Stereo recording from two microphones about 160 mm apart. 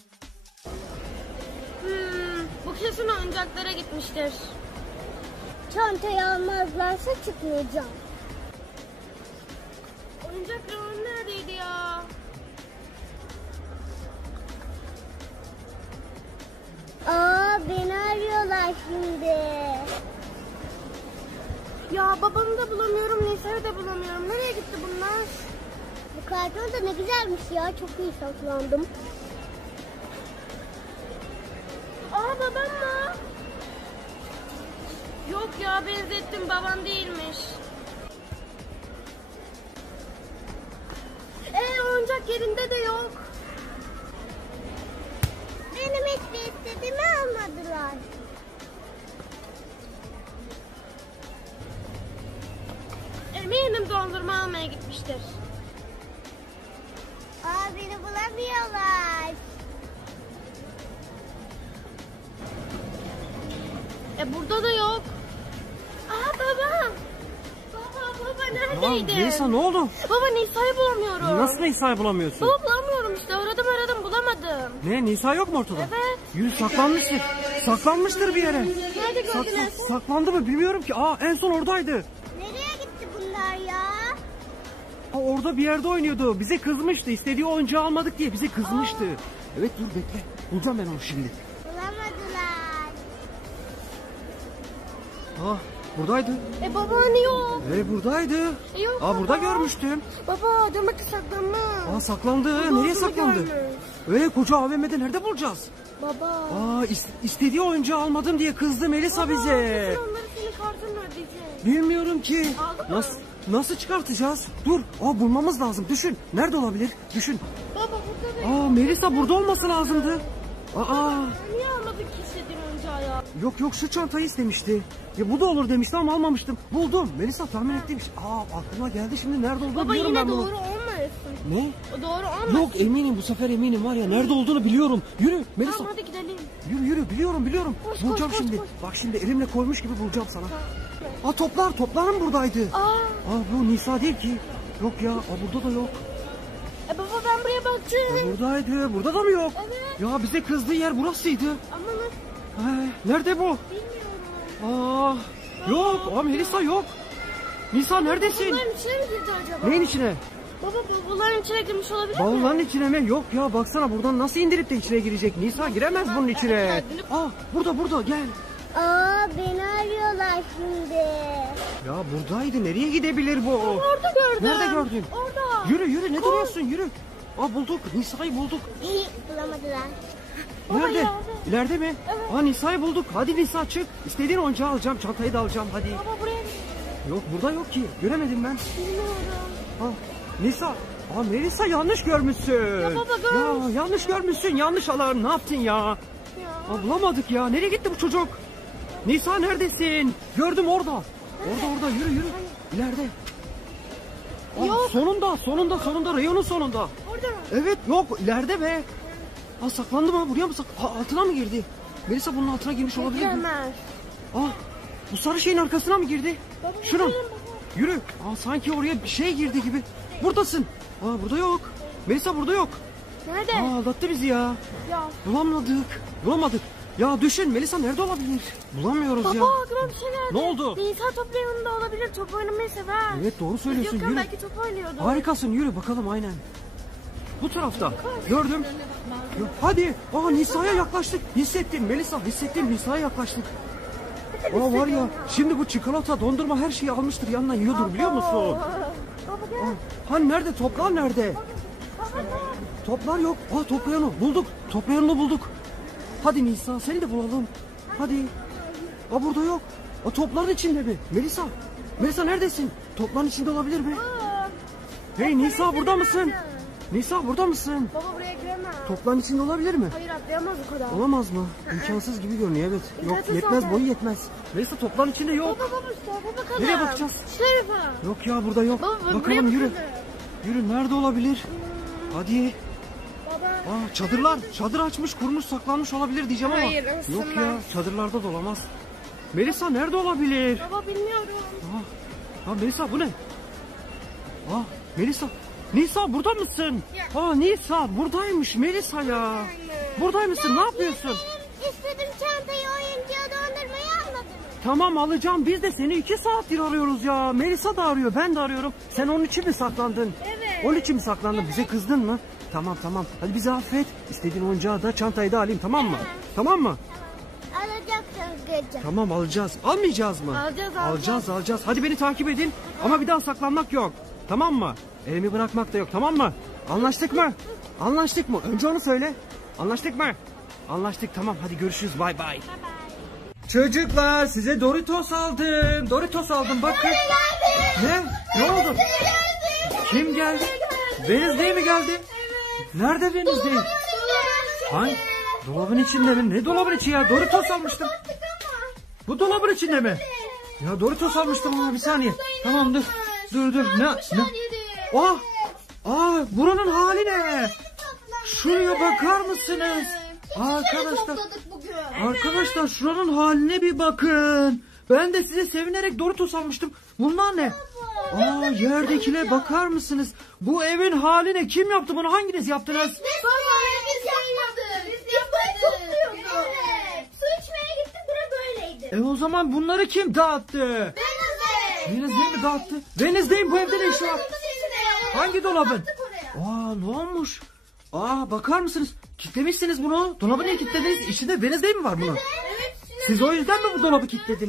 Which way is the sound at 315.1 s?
15° right (ahead or behind).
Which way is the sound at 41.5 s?
Centre (ahead or behind).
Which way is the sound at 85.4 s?
10° right (ahead or behind).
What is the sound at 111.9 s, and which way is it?
Speech, 30° right (ahead or behind).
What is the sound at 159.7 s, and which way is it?
Speech, 15° right (ahead or behind).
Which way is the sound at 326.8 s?
20° right (ahead or behind).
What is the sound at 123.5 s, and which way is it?
Speech, 25° right (ahead or behind).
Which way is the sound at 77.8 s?
10° right (ahead or behind).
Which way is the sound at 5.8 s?
Centre (ahead or behind).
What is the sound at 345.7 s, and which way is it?
A man's voice, 15° right (ahead or behind).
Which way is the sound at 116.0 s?
20° right (ahead or behind).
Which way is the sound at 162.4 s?
10° right (ahead or behind).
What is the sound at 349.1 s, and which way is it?
A child's voice, 10° right (ahead or behind).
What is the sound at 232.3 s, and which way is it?
Speech, centre (ahead or behind).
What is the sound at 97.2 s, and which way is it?
A child's voice, 5° right (ahead or behind).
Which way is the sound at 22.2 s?
20° right (ahead or behind).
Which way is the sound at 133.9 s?
45° right (ahead or behind).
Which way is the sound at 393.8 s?
10° right (ahead or behind).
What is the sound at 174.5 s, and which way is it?
Speech, centre (ahead or behind).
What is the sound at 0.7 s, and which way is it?
Music, centre (ahead or behind).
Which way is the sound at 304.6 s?
10° right (ahead or behind).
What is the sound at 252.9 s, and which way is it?
Speech, centre (ahead or behind).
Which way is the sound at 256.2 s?
Centre (ahead or behind).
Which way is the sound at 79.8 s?
15° right (ahead or behind).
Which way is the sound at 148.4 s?
15° right (ahead or behind).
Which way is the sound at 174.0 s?
20° left (ahead or behind).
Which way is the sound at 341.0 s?
15° right (ahead or behind).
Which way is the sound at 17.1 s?
Centre (ahead or behind).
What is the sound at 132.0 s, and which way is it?
Speech, centre (ahead or behind).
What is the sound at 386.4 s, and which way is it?
Speech, 10° left (ahead or behind).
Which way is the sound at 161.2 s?
5° left (ahead or behind).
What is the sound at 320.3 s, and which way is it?
Speech, 10° right (ahead or behind).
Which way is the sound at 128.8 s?
20° right (ahead or behind).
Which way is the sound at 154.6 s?
10° right (ahead or behind).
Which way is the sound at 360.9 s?
10° right (ahead or behind).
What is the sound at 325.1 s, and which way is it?
Speech, 5° right (ahead or behind).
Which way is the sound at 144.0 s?
15° right (ahead or behind).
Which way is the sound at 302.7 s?
15° right (ahead or behind).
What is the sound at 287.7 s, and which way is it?
A man's voice, 5° right (ahead or behind).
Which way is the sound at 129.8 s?
Centre (ahead or behind).